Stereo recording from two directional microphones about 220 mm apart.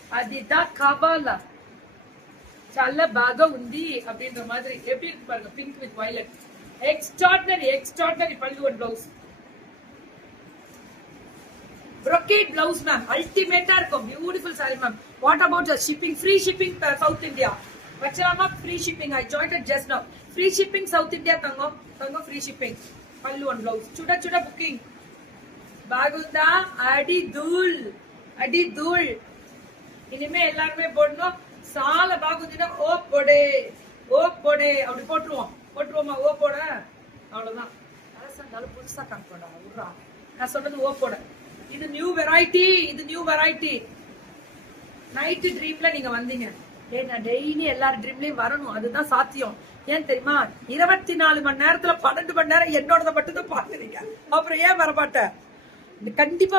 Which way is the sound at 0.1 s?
15° right (ahead or behind).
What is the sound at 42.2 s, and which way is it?
A man's voice, 15° right (ahead or behind).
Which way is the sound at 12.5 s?
20° right (ahead or behind).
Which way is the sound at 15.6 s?
15° right (ahead or behind).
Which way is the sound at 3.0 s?
15° right (ahead or behind).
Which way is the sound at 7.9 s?
15° right (ahead or behind).